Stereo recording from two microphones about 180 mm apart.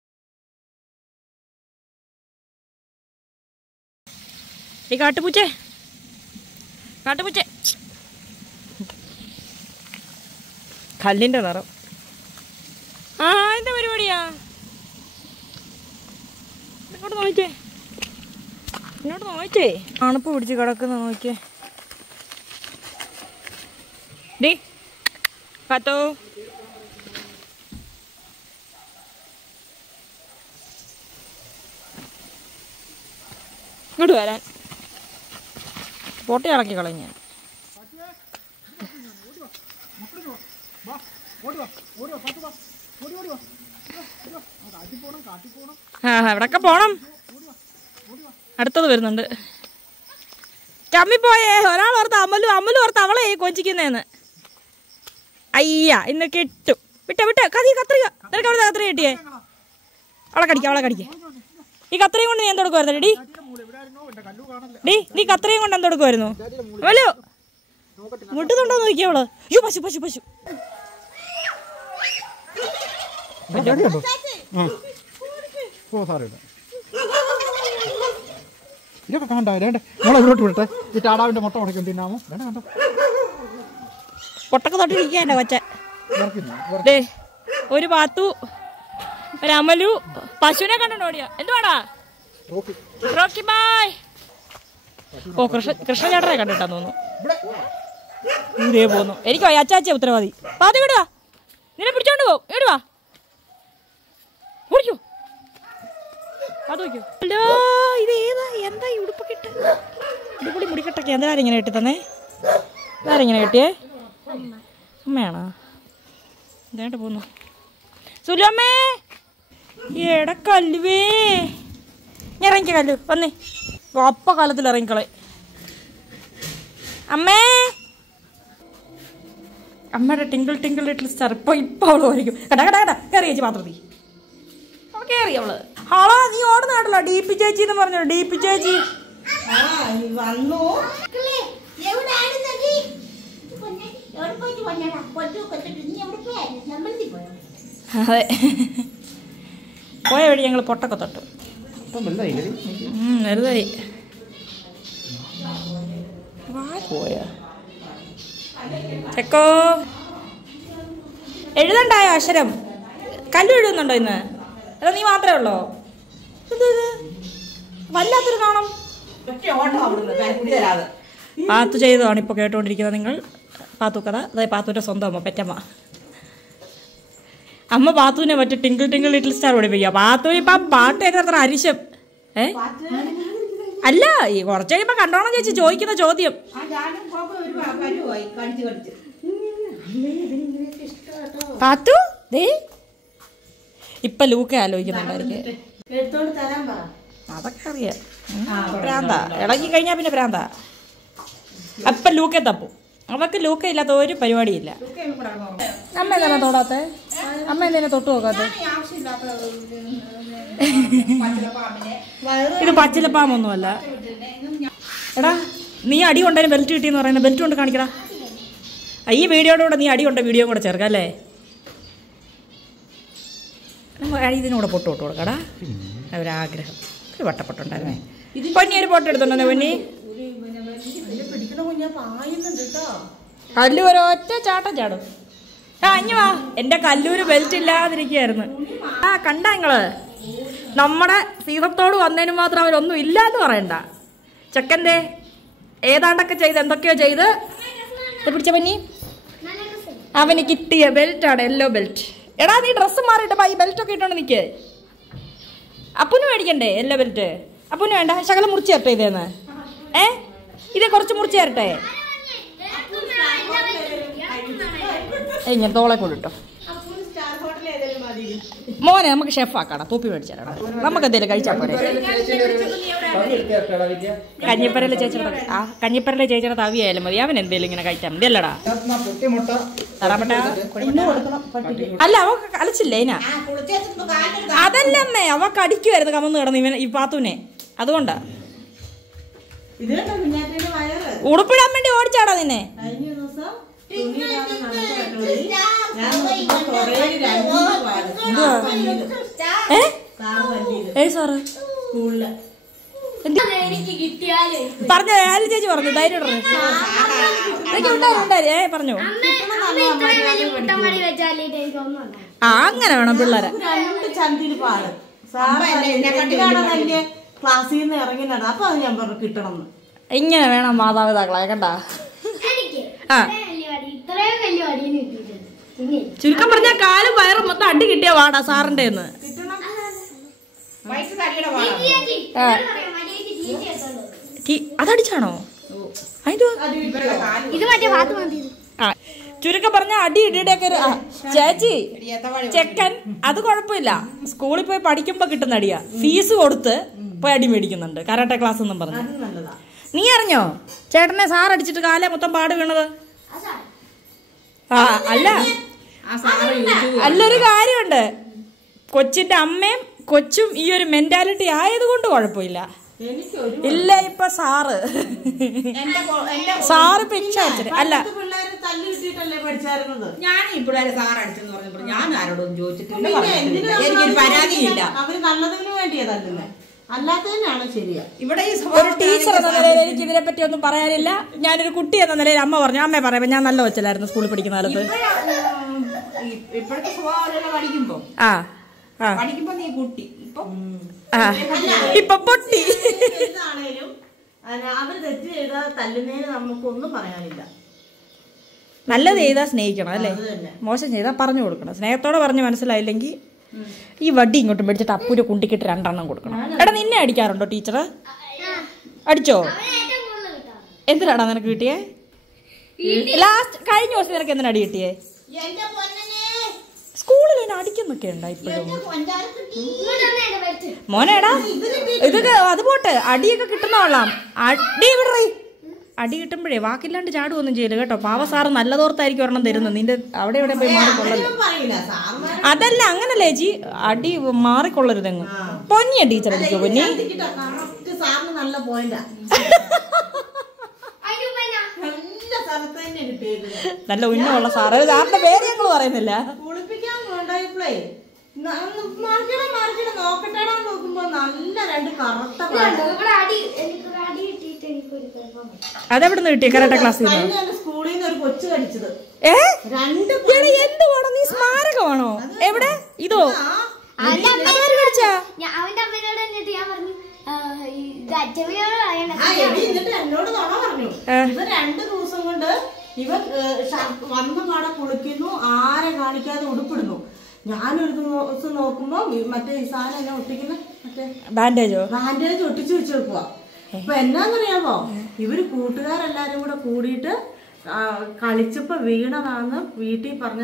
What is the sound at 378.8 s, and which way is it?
A woman's voice, 20° left (ahead or behind).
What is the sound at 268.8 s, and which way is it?
A woman's voice, 10° left (ahead or behind).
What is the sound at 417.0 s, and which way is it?
A woman's voice, 5° left (ahead or behind).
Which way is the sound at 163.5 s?
Centre (ahead or behind).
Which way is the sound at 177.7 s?
Centre (ahead or behind).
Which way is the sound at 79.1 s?
40° left (ahead or behind).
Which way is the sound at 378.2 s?
50° left (ahead or behind).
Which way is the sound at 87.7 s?
5° left (ahead or behind).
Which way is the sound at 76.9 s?
35° left (ahead or behind).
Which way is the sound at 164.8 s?
5° left (ahead or behind).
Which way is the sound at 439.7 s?
25° left (ahead or behind).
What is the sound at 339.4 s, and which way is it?
A woman's voice, 10° left (ahead or behind).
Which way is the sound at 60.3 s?
10° left (ahead or behind).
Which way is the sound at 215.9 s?
5° left (ahead or behind).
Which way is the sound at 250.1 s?
10° left (ahead or behind).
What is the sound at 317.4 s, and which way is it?
A child's voice, 15° left (ahead or behind).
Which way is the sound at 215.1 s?
20° left (ahead or behind).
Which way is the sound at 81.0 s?
30° left (ahead or behind).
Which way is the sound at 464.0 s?
25° left (ahead or behind).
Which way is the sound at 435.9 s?
35° left (ahead or behind).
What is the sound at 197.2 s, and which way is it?
Music, 10° right (ahead or behind).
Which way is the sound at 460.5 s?
35° left (ahead or behind).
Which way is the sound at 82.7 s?
60° right (ahead or behind).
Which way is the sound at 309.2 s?
80° left.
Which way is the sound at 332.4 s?
20° left (ahead or behind).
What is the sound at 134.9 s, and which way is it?
A woman's voice, 5° left (ahead or behind).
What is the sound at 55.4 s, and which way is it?
A woman's voice, 10° left (ahead or behind).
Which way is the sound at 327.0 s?
Centre (ahead or behind).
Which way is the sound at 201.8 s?
5° left (ahead or behind).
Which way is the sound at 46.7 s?
5° left (ahead or behind).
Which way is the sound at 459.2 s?
15° left (ahead or behind).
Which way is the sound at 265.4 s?
15° left (ahead or behind).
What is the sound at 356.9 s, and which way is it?
A woman's voice, 15° left (ahead or behind).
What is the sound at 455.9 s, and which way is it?
Speech, centre (ahead or behind).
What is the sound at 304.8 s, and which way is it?
A child's voice, 10° left (ahead or behind).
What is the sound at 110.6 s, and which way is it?
Speech, 5° left (ahead or behind).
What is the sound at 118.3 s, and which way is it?
A woman's voice, 10° left (ahead or behind).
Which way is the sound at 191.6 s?
10° left (ahead or behind).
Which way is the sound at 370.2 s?
70° left (ahead or behind).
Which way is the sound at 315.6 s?
45° left (ahead or behind).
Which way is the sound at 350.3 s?
15° left (ahead or behind).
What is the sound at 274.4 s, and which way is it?
A woman's voice, 10° left (ahead or behind).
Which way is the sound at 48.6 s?
5° left (ahead or behind).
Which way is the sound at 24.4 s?
5° left (ahead or behind).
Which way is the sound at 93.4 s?
Centre (ahead or behind).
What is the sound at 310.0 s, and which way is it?
Speech, 80° left.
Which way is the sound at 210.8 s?
15° right (ahead or behind).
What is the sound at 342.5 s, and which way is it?
A woman's voice, 10° left (ahead or behind).